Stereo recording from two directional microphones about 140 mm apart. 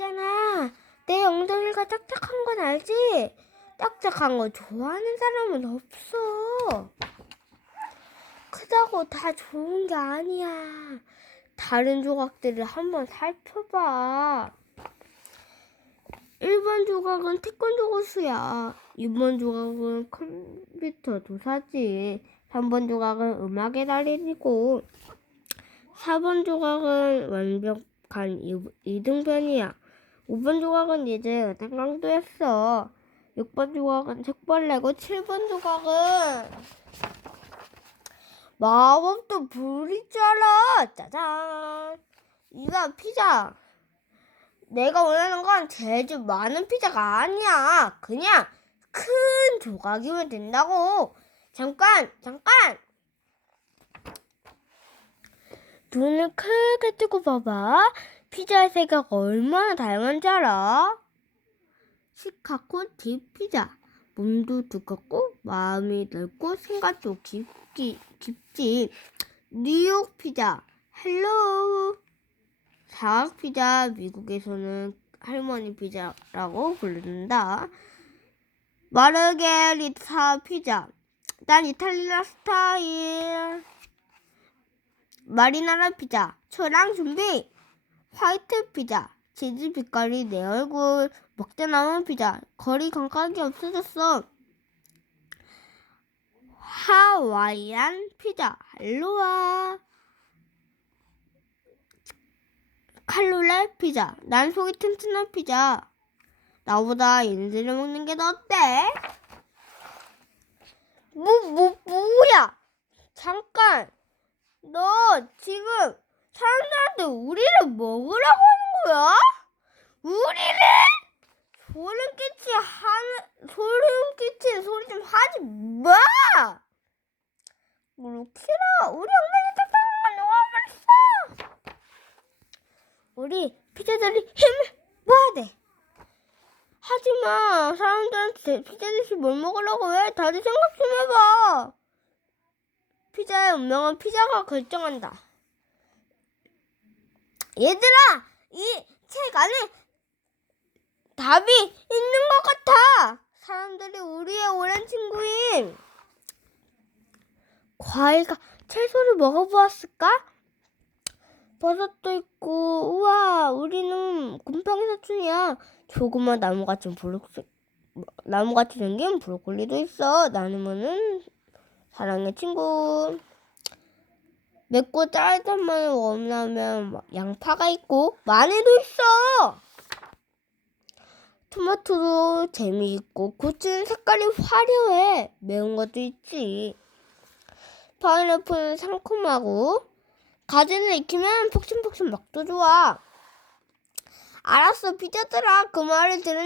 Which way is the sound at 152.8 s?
25° left (ahead or behind).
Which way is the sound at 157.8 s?
15° left (ahead or behind).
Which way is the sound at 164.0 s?
Centre (ahead or behind).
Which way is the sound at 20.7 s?
35° left (ahead or behind).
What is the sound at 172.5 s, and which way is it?
Speech, 20° left (ahead or behind).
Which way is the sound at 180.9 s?
20° left (ahead or behind).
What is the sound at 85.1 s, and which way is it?
Speech, 20° left (ahead or behind).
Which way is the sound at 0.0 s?
20° left (ahead or behind).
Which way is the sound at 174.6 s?
30° left (ahead or behind).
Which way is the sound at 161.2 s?
15° left (ahead or behind).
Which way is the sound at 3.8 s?
20° left (ahead or behind).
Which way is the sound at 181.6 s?
20° left (ahead or behind).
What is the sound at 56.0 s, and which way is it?
Speech, 10° left (ahead or behind).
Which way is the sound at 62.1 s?
25° left (ahead or behind).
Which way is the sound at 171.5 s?
20° left (ahead or behind).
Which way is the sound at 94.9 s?
25° left (ahead or behind).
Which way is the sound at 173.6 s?
30° left (ahead or behind).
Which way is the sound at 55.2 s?
20° left (ahead or behind).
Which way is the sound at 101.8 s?
25° left (ahead or behind).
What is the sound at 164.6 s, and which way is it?
A woman's voice, 20° left (ahead or behind).